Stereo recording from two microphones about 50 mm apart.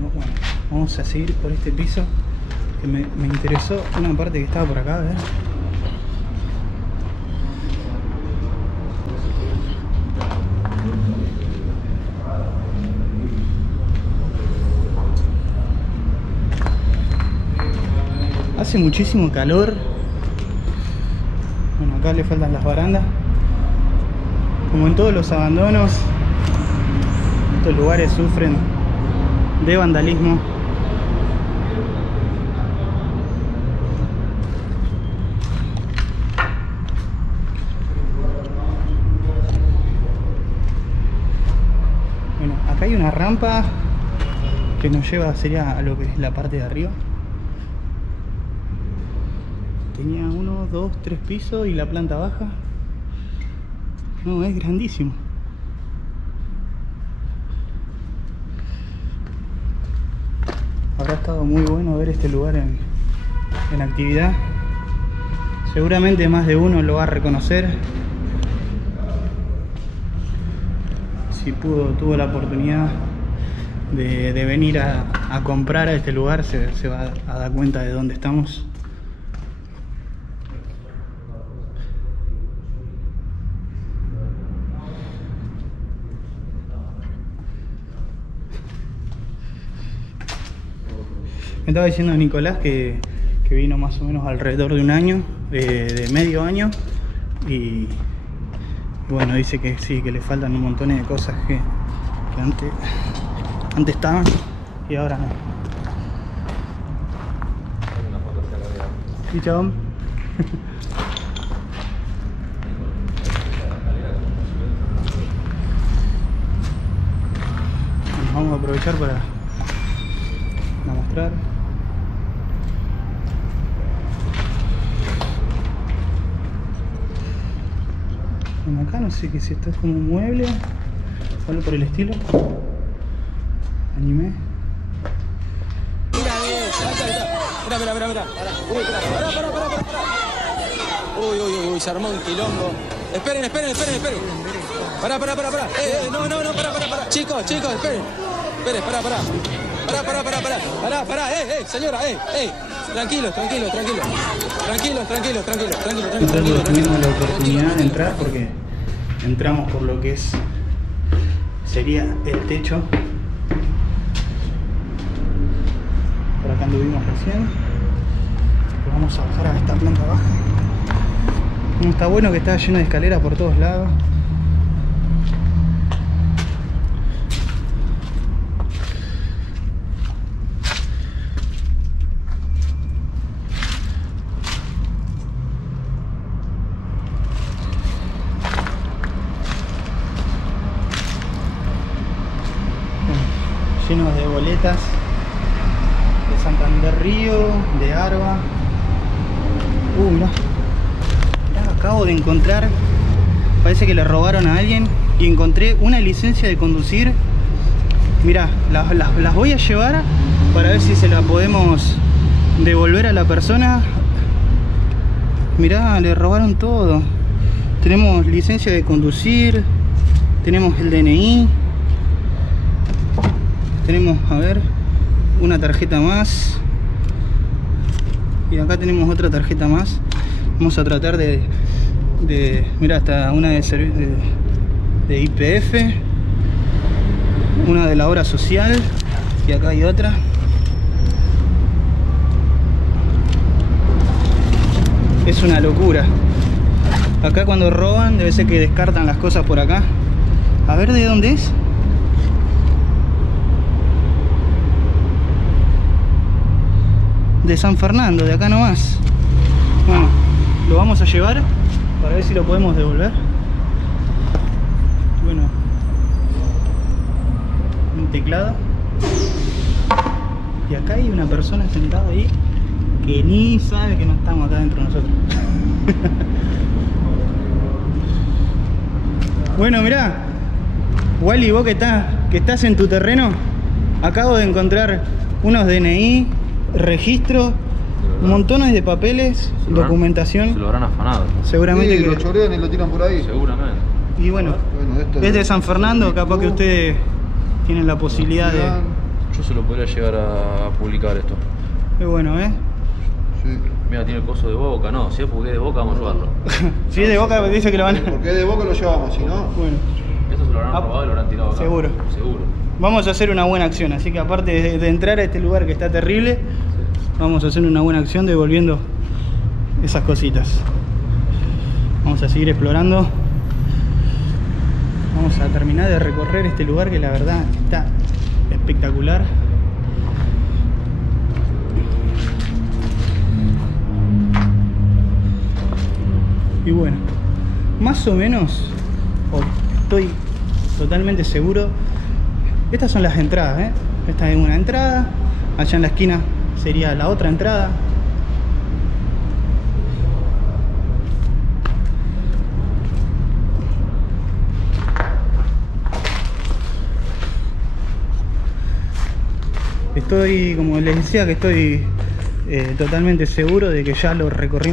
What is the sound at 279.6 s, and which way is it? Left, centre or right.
A man's voice, right.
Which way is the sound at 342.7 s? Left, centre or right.
Right.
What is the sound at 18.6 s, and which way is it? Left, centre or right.
Speech, right.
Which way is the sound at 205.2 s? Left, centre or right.
Right.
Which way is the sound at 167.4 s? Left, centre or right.
Centre.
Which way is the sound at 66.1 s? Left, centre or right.
Right.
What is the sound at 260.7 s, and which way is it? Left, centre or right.
Speech, right.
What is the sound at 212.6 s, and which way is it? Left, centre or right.
Speech, right.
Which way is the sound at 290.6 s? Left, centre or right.
Right.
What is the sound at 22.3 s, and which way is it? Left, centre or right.
Speech, right.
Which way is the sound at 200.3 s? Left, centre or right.
Centre.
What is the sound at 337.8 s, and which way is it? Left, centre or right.
Speech, right.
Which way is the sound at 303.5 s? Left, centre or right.
Centre.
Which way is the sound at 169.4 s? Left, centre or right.
Right.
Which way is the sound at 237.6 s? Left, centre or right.
Right.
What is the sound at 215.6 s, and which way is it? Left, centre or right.
Speech, right.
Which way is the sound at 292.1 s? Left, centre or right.
Centre.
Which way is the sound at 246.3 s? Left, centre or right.
Centre.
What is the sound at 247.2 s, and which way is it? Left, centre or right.
Speech, right.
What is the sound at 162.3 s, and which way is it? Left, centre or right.
Speech, right.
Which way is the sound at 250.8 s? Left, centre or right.
Right.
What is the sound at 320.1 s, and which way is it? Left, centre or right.
Speech, right.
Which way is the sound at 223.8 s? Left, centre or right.
Right.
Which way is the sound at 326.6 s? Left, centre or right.
Right.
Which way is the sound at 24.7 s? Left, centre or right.
Right.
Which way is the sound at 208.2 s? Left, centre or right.
Right.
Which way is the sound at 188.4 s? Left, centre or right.
Centre.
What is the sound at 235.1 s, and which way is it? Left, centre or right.
Speech, right.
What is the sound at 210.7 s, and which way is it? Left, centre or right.
Speech, right.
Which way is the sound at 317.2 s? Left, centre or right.
Right.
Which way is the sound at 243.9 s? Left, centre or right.
Centre.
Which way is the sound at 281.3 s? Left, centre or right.
Right.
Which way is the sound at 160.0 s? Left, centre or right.
Right.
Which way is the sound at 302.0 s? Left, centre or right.
Right.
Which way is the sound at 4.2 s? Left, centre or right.
Right.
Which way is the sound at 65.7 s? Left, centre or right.
Right.